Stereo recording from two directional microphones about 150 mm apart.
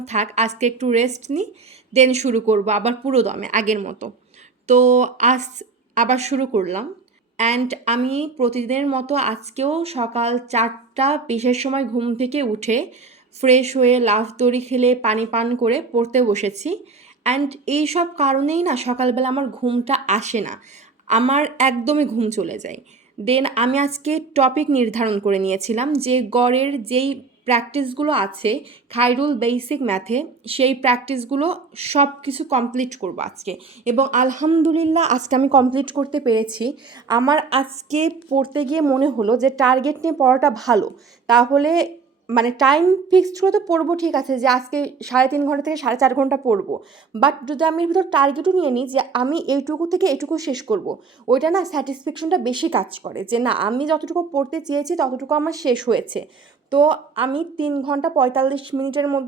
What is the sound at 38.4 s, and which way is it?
A woman's voice, 35° right (ahead or behind).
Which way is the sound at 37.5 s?
45° right (ahead or behind).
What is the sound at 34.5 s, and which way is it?
A woman's voice, 45° right (ahead or behind).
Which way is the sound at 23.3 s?
40° right (ahead or behind).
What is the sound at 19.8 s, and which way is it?
A woman's voice, 50° right (ahead or behind).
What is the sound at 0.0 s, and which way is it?
Speech, 45° right (ahead or behind).